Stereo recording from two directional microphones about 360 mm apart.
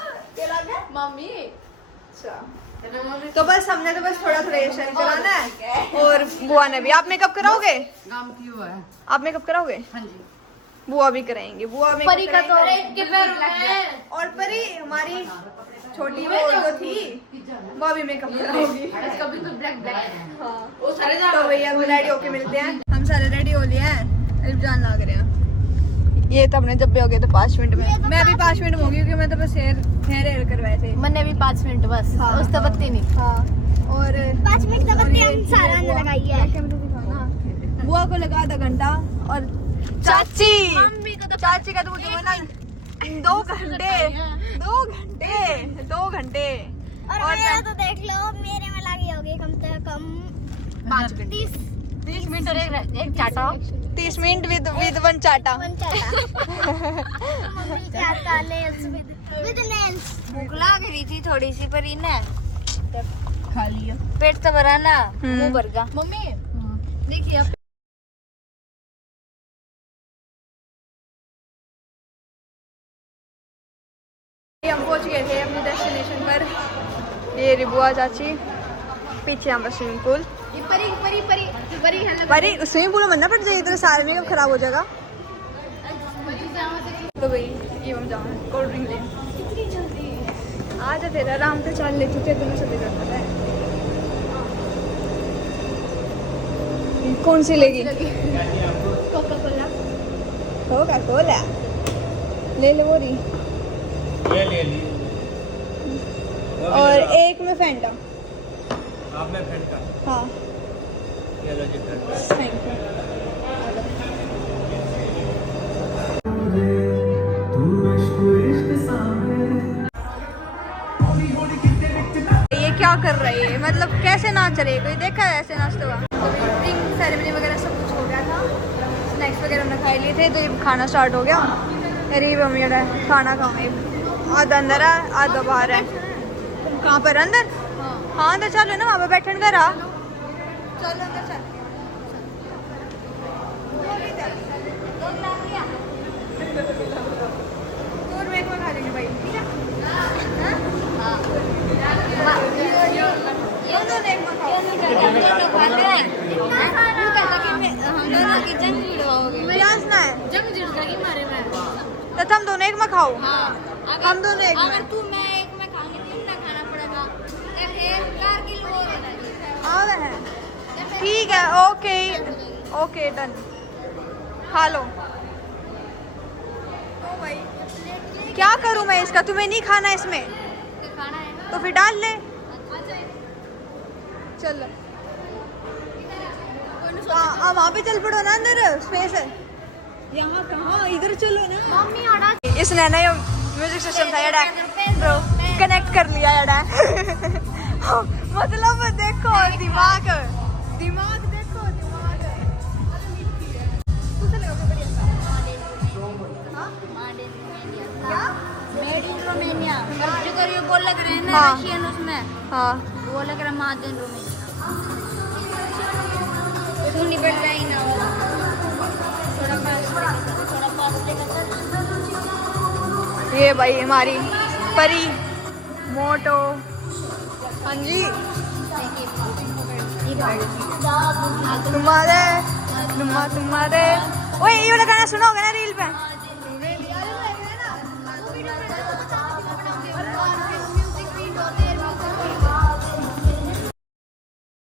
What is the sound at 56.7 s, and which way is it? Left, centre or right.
A woman's voice, centre.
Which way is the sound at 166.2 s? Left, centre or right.
Centre.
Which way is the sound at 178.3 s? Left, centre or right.
Centre.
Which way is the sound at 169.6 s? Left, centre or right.
Centre.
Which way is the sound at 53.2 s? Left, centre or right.
Centre.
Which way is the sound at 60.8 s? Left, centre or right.
Centre.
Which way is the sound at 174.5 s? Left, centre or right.
Centre.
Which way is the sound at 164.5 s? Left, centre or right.
Centre.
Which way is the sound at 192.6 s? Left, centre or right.
Centre.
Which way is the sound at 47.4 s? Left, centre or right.
Left.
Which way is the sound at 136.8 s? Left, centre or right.
Centre.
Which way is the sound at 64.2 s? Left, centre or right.
Left.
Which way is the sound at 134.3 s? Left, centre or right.
Centre.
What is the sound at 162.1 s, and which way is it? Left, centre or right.
Speech, centre.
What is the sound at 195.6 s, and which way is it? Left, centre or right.
A woman's voice, centre.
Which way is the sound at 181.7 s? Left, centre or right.
Centre.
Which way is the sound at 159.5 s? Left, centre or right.
Centre.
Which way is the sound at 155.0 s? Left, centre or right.
Centre.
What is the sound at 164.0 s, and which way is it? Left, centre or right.
Speech, centre.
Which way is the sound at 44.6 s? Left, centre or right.
Centre.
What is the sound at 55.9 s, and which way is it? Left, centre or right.
Speech, centre.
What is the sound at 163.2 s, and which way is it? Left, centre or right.
Speech, centre.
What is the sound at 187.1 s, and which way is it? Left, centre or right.
Speech, centre.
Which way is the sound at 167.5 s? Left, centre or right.
Centre.